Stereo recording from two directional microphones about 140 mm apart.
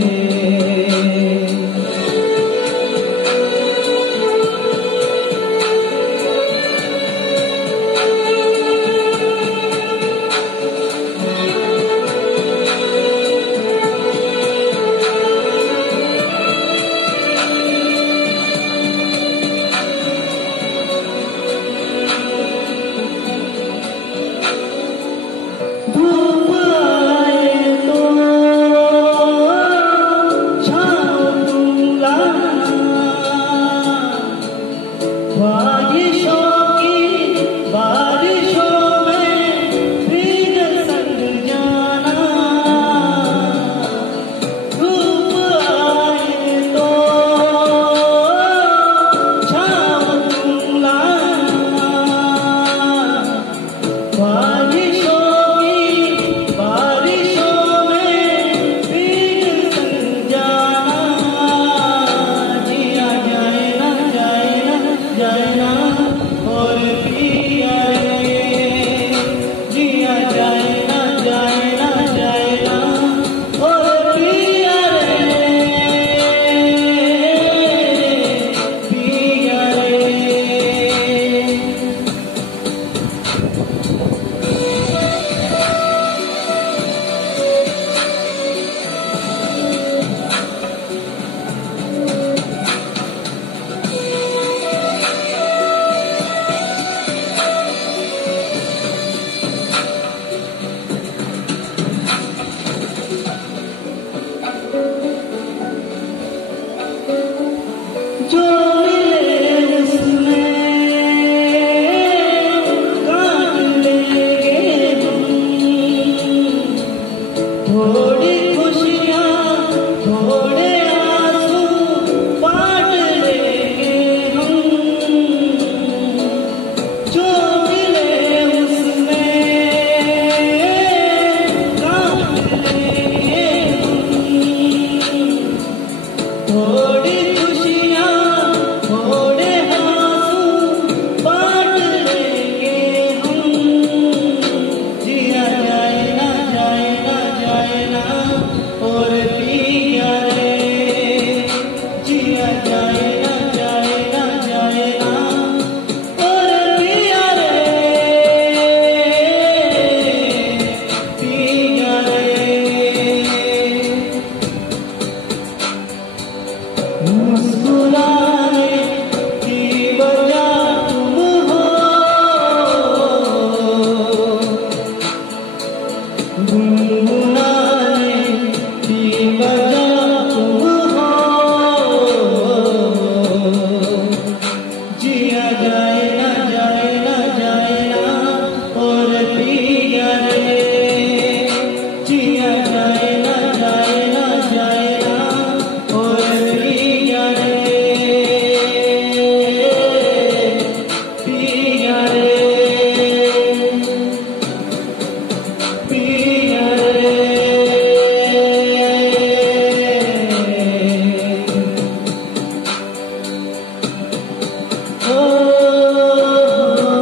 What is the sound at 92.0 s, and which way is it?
Music, 45° left (ahead or behind).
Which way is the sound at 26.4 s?
40° left (ahead or behind).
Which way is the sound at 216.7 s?
45° left (ahead or behind).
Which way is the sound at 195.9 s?
45° left (ahead or behind).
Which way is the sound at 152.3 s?
45° left (ahead or behind).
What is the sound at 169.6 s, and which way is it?
Music, 40° left (ahead or behind).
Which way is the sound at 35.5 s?
45° left (ahead or behind).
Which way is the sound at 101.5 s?
45° left (ahead or behind).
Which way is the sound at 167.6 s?
45° left (ahead or behind).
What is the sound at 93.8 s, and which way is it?
Music, 45° left (ahead or behind).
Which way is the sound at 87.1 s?
45° left (ahead or behind).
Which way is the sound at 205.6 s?
45° left (ahead or behind).